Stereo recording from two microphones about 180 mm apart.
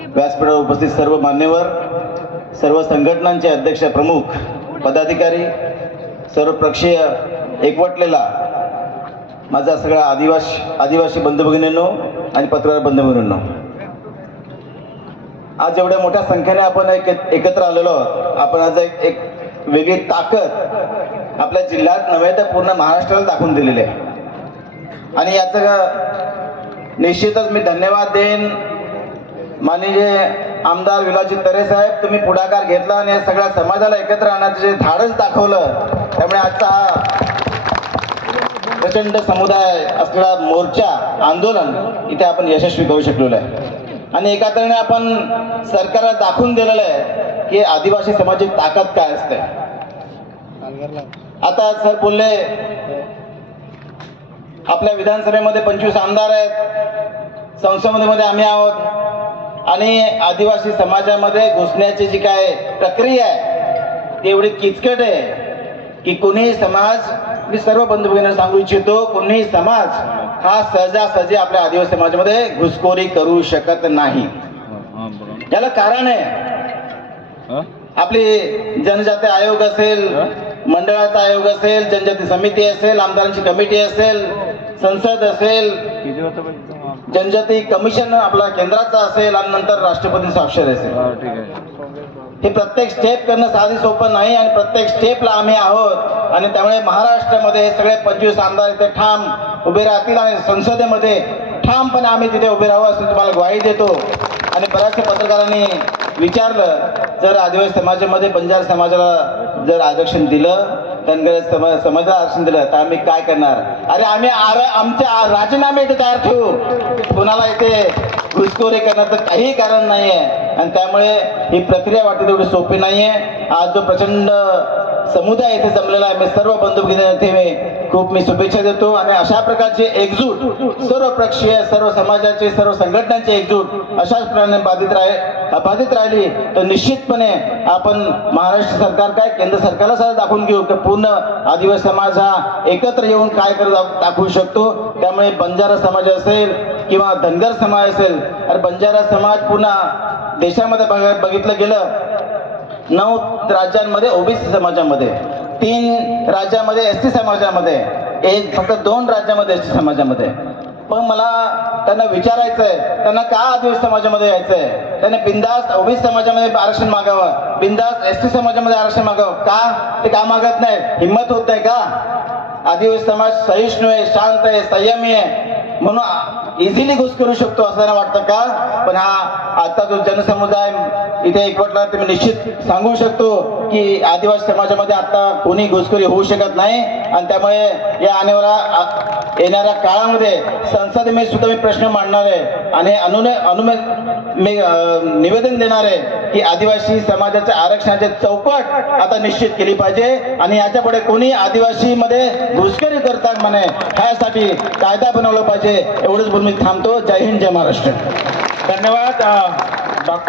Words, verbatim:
व्यासपीठावर उपस्थित सर्व मान्यवर, सर्व संघटनांचे अध्यक्ष प्रमुख पदाधिकारी, सर्व पक्षीय एकवटलेला माझा सगळा आदिवासी आदिवासी बंधू भगिनींनो आणि पत्रकार बंधू भगिनींनो, आज एवढ्या मोठ्या संख्येने आपण एक एकत्र आलेलो आहोत. आपण आज एक एक वेगळी ताकद आपल्या जिल्ह्यात नव्हे तर पूर्ण महाराष्ट्राला दाखवून दिलेली आहे. आणि याचं निश्चितच मी धन्यवाद देईन माननीय आमदार विलासजी तरे साहेब, तुम्ही पुढाकार घेतला आणि या सगळ्या समाजाला एकत्र आणण्याचं जे धाडस दाखवलं, त्यामुळे आजचा हा प्रचंड समुदाय असलेला मोर्चा आंदोलन इथे आपण यशस्वी करू शकलेलो आहे. आणि एका तऱ्हेने आपण सरकारला दाखवून दिलेलं आहे की आदिवासी समाजाची ताकद काय असते. आता सर बोलले आपल्या विधानसभेमध्ये पंचवीस आमदार आहेत, संसदेमध्ये आम्ही आहोत आणि आदिवासी समाजामध्ये घुसण्याची जी काय प्रक्रिया आहे ती एवढी किचकट आहे की कोणी समाज, मी सर्व बंधू भगिनींना सांगू इच्छितो, कोणी समाज हा सहजासहजी आपल्या आदिवासी समाजामध्ये घुसखोरी करू शकत नाही. याला कारण आहे आपली जनजाती आयोग असेल, मंडळाचा आयोग असेल, जनजाती समिती असेल, आमदारांची कमिटी असेल, संसद असेल, जनजाती कमिशन आपला केंद्राचा असेल आणि नंतर राष्ट्रपती स्वाक्षर असेल. हे प्रत्येक स्टेप करणं साधी सोपं नाही आणि प्रत्येक स्टेपला आम्ही आहोत. आणि त्यामुळे महाराष्ट्रामध्ये हे सगळे पंचवीस आमदार इथे ठाम उभे राहतील आणि संसदेमध्ये ठामपणे आम्ही तिथे उभे राहू असं तुम्हाला ग्वाही देतो. आणि बऱ्याचशा पत्रकारांनी विचारलं, जर आदिवासी समाजामध्ये बंजारा समाजाला जर आरक्षण दिलं, धनगर समाज समाजाला आरक्षण दिलं तर आम्ही काय करणार? अरे आम्ही आर आमचे राजीनामे इथे तयार ठेवू, कोणाला इथे घुसखोरी करण्याचं काही कारण नाही आहे. आणि त्यामुळे ही प्रक्रिया वाटते तेवढी सोपी नाही आहे. आज जो प्रचंड समुदाय इथे जमलेला आहे, मी सर्व बंधू भगिनींना इथे खूप मी शुभेच्छा देतो. आणि अशा प्रकारचे एकजूट सर्व पक्षीय, सर्व समाजाचे, सर्व संघटनांचे एकजूट अशाच प्रकारे बाधित राह बाधित राहिली तर निश्चितपणे आपण महाराष्ट्र सरकार काय केंद्र सरकारला सुद्धा दाखवून घेऊ की पूर्ण आदिवासी समाज हा एकत्र येऊन काय करत दाखवू शकतो. त्यामुळे बंजारा समाज असेल किंवा धनगर समाज असेल, अरे बंजारा समाज पूर्ण देशामध्ये बघितलं गेलं नऊ राज्यांमध्ये ओबीसी समाजामध्ये, तीन राज्यामध्ये एस टी समाजामध्ये, एक फक्त दोन राज्यामध्ये एस टी समाजामध्ये. पण मला त्यांना विचारायचं आहे, त्यांना का आदिवासी समाजामध्ये यायचं आहे? त्याने बिंदास ओबीसी समाजामध्ये आरक्षण मागावं, बिंदास एस टी समाजामध्ये आरक्षण मागावं. का ते का मागत नाही? हिंमत होत नाही का? आदिवासी समाज सहिष्णू आहे, शांत आहे, संयमी आहे, म्हणून इझिली घुस करू शकतो असं त्यांना वाटतं का? पण हा आजचा जो जनसमुदाय इथे एकवटला ते मी निश्चित सांगू शकतो की आदिवासी समाजामध्ये आता कोणी घुसखोरी होऊ शकत नाही. आणि त्यामुळे या आणेवाला येणाऱ्या काळामध्ये संसदेमध्ये सुद्धा मी प्रश्न मांडणार आहे आणि अनु अनुमे मी निवेदन देणार आहे की आदिवासी समाजाच्या आरक्षणाचे चौकट आता निश्चित केली पाहिजे आणि याच्या पुढे कोणी आदिवासीमध्ये घुसखोरी करतात म्हणे ह्यासाठी कायदा बनवला पाहिजे. एवढंच बोलून मी थांबतो. जय हिंद, जय महाराष्ट्र. धन्यवाद डॉक्टर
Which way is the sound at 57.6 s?
35° left (ahead or behind).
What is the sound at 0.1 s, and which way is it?
A man's voice, 35° left (ahead or behind).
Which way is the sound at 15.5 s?
30° left (ahead or behind).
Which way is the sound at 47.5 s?
35° left (ahead or behind).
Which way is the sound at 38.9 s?
30° left (ahead or behind).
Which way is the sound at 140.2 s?
35° left (ahead or behind).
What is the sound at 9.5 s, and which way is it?
A man's voice, 35° left (ahead or behind).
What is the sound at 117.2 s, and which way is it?
A man's voice, 35° left (ahead or behind).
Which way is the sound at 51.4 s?
35° left (ahead or behind).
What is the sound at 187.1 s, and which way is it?
A man's voice, 30° left (ahead or behind).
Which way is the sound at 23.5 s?
35° left (ahead or behind).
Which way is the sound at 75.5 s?
35° left (ahead or behind).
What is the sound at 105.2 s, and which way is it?
A man's voice, 35° left (ahead or behind).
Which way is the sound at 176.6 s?
30° left (ahead or behind).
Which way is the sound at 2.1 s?
35° left (ahead or behind).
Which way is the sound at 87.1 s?
30° left (ahead or behind).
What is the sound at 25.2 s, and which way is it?
A man's voice, 30° left (ahead or behind).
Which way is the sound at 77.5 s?
35° left (ahead or behind).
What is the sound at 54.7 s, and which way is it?
A man's voice, 35° left (ahead or behind).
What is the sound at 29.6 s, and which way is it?
A man's voice, 30° left (ahead or behind).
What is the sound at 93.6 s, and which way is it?
A man's voice, 35° left (ahead or behind).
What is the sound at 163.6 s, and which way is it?
A man's voice, 30° left (ahead or behind).